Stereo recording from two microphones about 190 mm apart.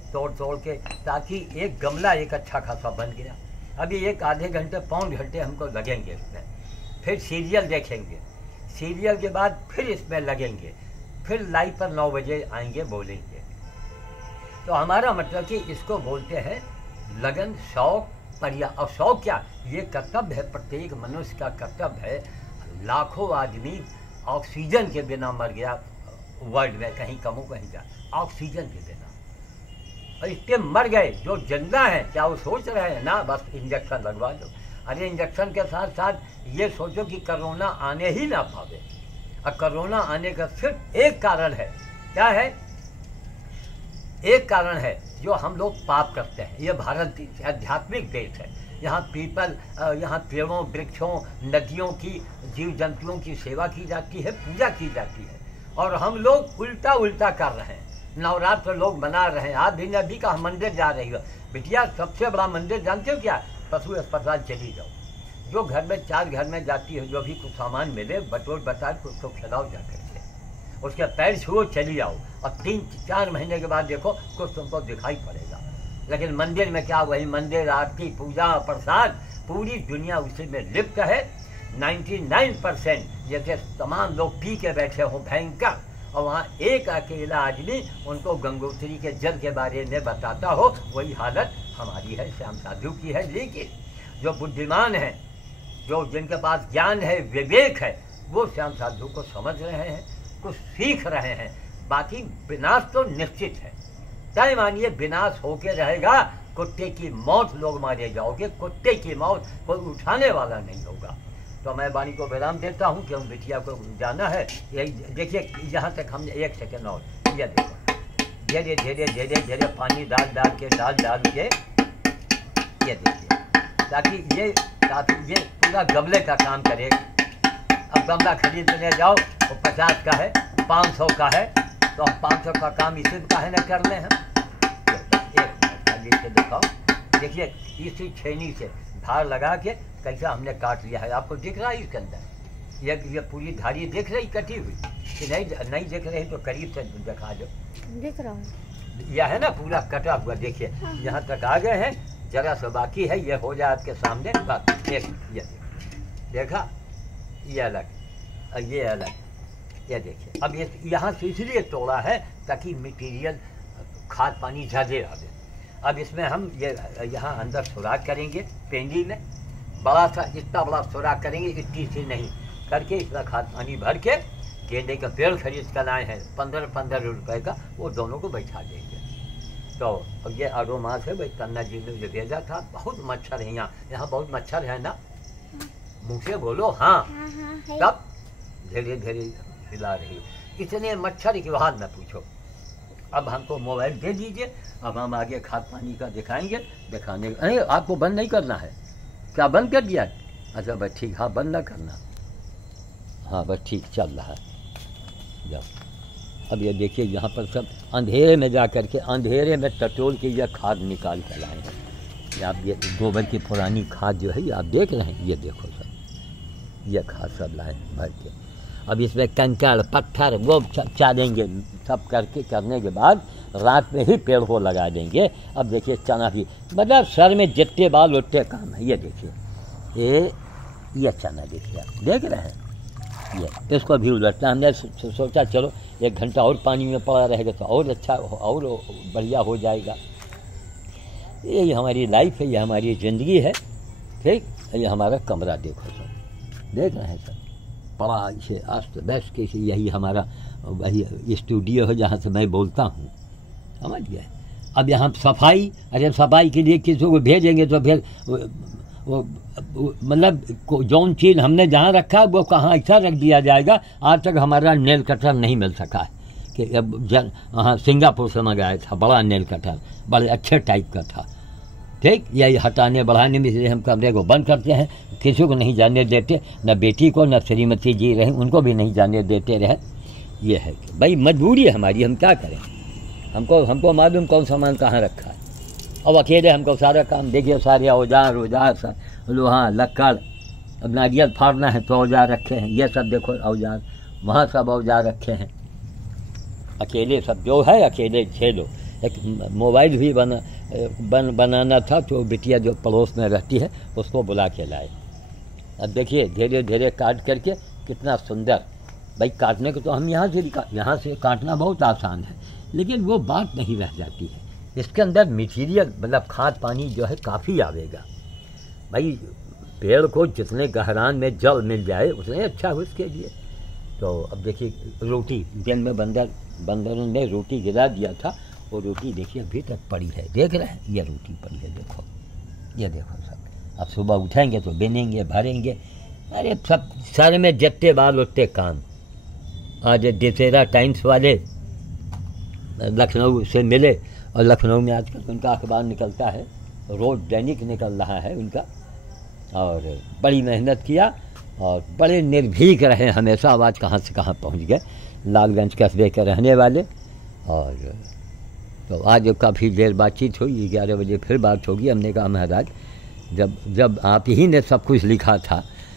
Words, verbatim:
तोड़ तोड़ के, ताकि एक गमला एक अच्छा खासा बन गया। अभी एक आधे घंटे पौन घंटे हमको लगेंगे इसमें। फिर सीरियल देखेंगे, सीरियल के बाद फिर इसमें लगेंगे, फिर लाइव पर नौ बजे आएंगे, बोलेंगे। तो हमारा मतलब कि इसको बोलते हैं लगन, शौक, परिया। और शौक क्या, ये कर्तव्य है, प्रत्येक मनुष्य का कर्तव्य है। लाखों आदमी ऑक्सीजन के बिना मर गया वर्ल्ड में, कहीं कम हो कहीं जा, ऑक्सीजन के बिना। और इतने मर गए जो जिंदा है, क्या वो सोच रहे हैं ना बस इंजेक्शन लगवा दो। अरे इंजेक्शन के साथ साथ ये सोचो कि कोरोना आने ही ना पावे। और कोरोना आने का सिर्फ एक कारण है, क्या है, एक कारण है, जो हम लोग पाप करते हैं। ये भारत आध्यात्मिक देश है, यहाँ पीपल, यहाँ पेड़ों, वृक्षों, नदियों की, जीव जंतुओं की सेवा की जाती है, पूजा की जाती है। और हम लोग उल्टा उल्टा कर रहे हैं। नवरात्र लोग मना रहे हैं। आज भी नदी का मंदिर जा रही हो बिटिया, सबसे बड़ा मंदिर जानते हो क्या, पशु अस्पताल चली जाओ। जो घर में चार घर में जाती है, जो भी कुछ सामान मिले बटोर बता के उसको खिलाओ जाकर के, उसके पैर छुओ चली आओ। और तीन चार महीने के बाद देखो कुछ तुमको दिखाई पड़ेगा। लेकिन मंदिर में क्या, वही मंदिर, आरती, पूजा, प्रसाद, पूरी दुनिया उसी में लिप्त है। निन्यानवे परसेंट जैसे तमाम लोग पी के बैठे हों भयंकर, और वहाँ एक अकेला आदमी उनको गंगोत्री के जल के बारे में बताता हो, वही हालत हमारी है, श्याम साधु की है। लेकिन जो बुद्धिमान है, जो जिनके पास ज्ञान है, विवेक है, वो श्याम साधु को समझ रहे हैं, कुछ सीख रहे हैं। बाकी विनाश तो निश्चित है, तय मानिए विनाश होके रहेगा। कुत्ते की मौत लोग मारे जाओगे, कुत्ते की मौत कोई उठाने वाला नहीं होगा। तो मैं वाणी को विराम देता हूँ, क्यों बिटिया को जाना है। यही देखिए, यहाँ तक हमने एक सेकेंड और, यह देखो, धीरे धीरे धीरे धीरे पानी डाल डाल के डाल डाल के ये देखिए, ताकि ये ये पूरा गमले का काम करेगा। अब गमला खरीदने जाओ वो पचास का है, पाँच सौ का है, तो हम पाँच सौ का काम इसी का है ना कर लें हम। एक से दिखाओ, देखिए इसी छेनी से धार लगा के कैसा हमने काट लिया है, आपको दिख रहा है इसके अंदर। ये ये पूरी धारी दिख रही कटी हुई कि नहीं, नहीं दिख रही तो करीब से दिखा दो। दिख रहा है, यह है ना पूरा कटा हुआ, देखिए यहाँ तक आ गए हैं, जरा सा बाकी है, ये हो जाए आपके सामने। बात एक ये देखा, ये अलग, ये अलग, ये देखिए। अब ये यहाँ से इसलिए तोड़ा है ताकि मटेरियल खाद पानी ज़्यादा आवे। अब इसमें हम ये यहाँ अंदर सुराख करेंगे, पेंडी में बड़ा सा, इतना बड़ा सुराख करेंगे, इतनी सी नहीं करके, इसमें खाद पानी भर के गेंदे का पेड़ खरीद कर लाए हैं पंद्रह पंद्रह रुपए का, वो दोनों को बैठा देंगे। तो ये अरोमा से भाई तन्ना जी ने जो भेजा था, बहुत मच्छर है यहाँ, यहाँ बहुत मच्छर है ना, मुँह से बोलो हाँ, तब धीरे धीरे हिला रही। इतने मच्छर की बात न पूछो। अब हमको मोबाइल दे दीजिए, अब हम आगे खाद पानी का दिखाएंगे। दिखाने अरे आपको बंद नहीं करना है क्या? बंद कर दिया? अच्छा बस ठीक, हाँ बंद ना करना, हाँ बस ठीक चल रहा है। जाओ अब ये देखिए यहाँ पर सब अंधेरे में जा कर के अंधेरे में टटोल के यह खाद निकाल कर लाए हैं। ये आप ये गोबर की पुरानी खाद जो है ये आप देख रहे हैं, ये देखो सब ये खाद सब लाए भर के। अब इसमें कंकड़ पत्थर वो चालेंगे, सब करके करने के बाद रात में ही पेड़ को लगा देंगे। अब देखिए चना भी, मतलब सर में जितने बाल उतने काम है। ये देखिए ये ये चना देखिए, आप देख रहे हैं ये, इसको भी उलटना। हमने सोचा चलो एक घंटा और पानी में पड़ा रहेगा तो और अच्छा और बढ़िया हो जाएगा। ये हमारी लाइफ है, ये हमारी ज़िंदगी है, ठीक। ये हमारा कमरा देखो सब, देख रहे हैं सब बड़ा इसे अस्त व्यस्त के, यही हमारा वही स्टूडियो है जहाँ से मैं बोलता हूँ, समझ गए। अब यहाँ सफाई, अरे सफाई के लिए किसी को भेजेंगे तो फिर वो मतलब जौन चीज़ हमने जहाँ रखा वो कहाँ ऐसा रख दिया जाएगा। आज तक हमारा नेल कटर नहीं मिल सका है कि अब जन हाँ सिंगापुर से मंगाया था बड़ा नेल कटर, बड़े अच्छे टाइप का था, ठीक। यही हटाने बढ़ाने में इसलिए हम कमरे को बंद करते हैं, किसी को नहीं जाने देते, न बेटी को न श्रीमती जी रहे उनको भी नहीं जाने देते रहे। ये है कि भाई मजबूरी है हमारी, हम क्या करें, हमको हमको मालूम कौन सामान कहाँ रखा है। अब अकेले हमको सारा काम देखिए, सारे औजार औजार लोहा लक्कड़, अब नारियल फाड़ना है तो औजार रखे हैं, ये सब देखो औजार, वहाँ सब औजार रखे हैं। अकेले सब जो है अकेले झेलो। एक मोबाइल भी बना बन बनाना था तो बिटिया जो पड़ोस में रहती है उसको बुला के लाए। अब देखिए धीरे धीरे काट करके कितना सुंदर, भाई काटने को तो हम यहाँ से यहाँ से काटना बहुत आसान है, लेकिन वो बात नहीं रह जाती है। इसके अंदर मटीरियल मतलब खाद पानी जो है काफ़ी आवेगा। भाई पेड़ को जितने गहरान में जल मिल जाए उतने अच्छा हो उसके लिए। तो अब देखिए रोटी दिन में बंदर बंदरों ने रोटी गिरा दिया था, वो रोटी देखिए अभी तक पड़ी है, देख रहे हैं ये रोटी पड़ी है, देखो ये देखो सब। अब सुबह उठेंगे तो बिनेंगे भरेंगे, अरे सब सर में जितने बाल उतने काम। आज दशहरा टाइम्स वाले लखनऊ से मिले और लखनऊ में आजकल उनका अखबार निकलता है, रोज दैनिक निकल रहा है उनका, और बड़ी मेहनत किया और बड़े निर्भीक रहे हमेशा। आवाज़ कहाँ से कहाँ पहुँच गए, लालगंज कस्बे के रहने वाले। और तो आज काफ़ी देर बातचीत हुई, ग्यारह बजे फिर बात होगी। हमने कहा महाराज जब जब आप ही ने सब कुछ लिखा था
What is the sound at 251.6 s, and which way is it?
Speech, 30° right (ahead or behind).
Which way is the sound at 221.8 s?
5° right (ahead or behind).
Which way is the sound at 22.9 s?
Centre (ahead or behind).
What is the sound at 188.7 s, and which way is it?
A man's voice, centre (ahead or behind).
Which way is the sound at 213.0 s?
Centre (ahead or behind).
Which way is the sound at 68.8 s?
5° left (ahead or behind).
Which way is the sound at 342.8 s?
50° right (ahead or behind).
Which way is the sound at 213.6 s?
10° right (ahead or behind).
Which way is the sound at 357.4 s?
45° right (ahead or behind).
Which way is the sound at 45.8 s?
Centre (ahead or behind).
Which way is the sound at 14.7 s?
Centre (ahead or behind).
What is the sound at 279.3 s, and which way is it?
A man's voice, 35° right (ahead or behind).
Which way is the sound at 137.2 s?
5° left (ahead or behind).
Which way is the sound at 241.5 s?
35° right (ahead or behind).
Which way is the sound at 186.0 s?
Centre (ahead or behind).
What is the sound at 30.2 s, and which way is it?
Speech, 5° left (ahead or behind).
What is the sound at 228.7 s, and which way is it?
Speech, 10° right (ahead or behind).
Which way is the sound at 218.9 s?
30° right (ahead or behind).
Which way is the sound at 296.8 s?
35° right (ahead or behind).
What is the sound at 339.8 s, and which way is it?
A man's voice, 45° right (ahead or behind).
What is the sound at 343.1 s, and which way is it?
A man's voice, 40° right (ahead or behind).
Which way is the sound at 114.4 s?
5° left (ahead or behind).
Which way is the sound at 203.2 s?
25° right (ahead or behind).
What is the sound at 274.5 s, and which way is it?
A man's voice, 35° right (ahead or behind).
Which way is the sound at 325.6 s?
45° right (ahead or behind).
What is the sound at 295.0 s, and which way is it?
Speech, 25° right (ahead or behind).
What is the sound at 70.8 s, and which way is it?
Speech, 5° left (ahead or behind).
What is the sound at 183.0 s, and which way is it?
A man's voice, 5° left (ahead or behind).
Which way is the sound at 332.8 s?
25° right (ahead or behind).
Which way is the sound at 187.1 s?
35° left (ahead or behind).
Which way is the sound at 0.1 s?
Centre (ahead or behind).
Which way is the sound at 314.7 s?
5° right (ahead or behind).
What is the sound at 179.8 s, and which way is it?
A man's voice, 5° left (ahead or behind).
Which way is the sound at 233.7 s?
25° right (ahead or behind).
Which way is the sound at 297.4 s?
35° right (ahead or behind).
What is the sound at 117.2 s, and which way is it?
Music, 5° left (ahead or behind).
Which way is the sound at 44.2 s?
Centre (ahead or behind).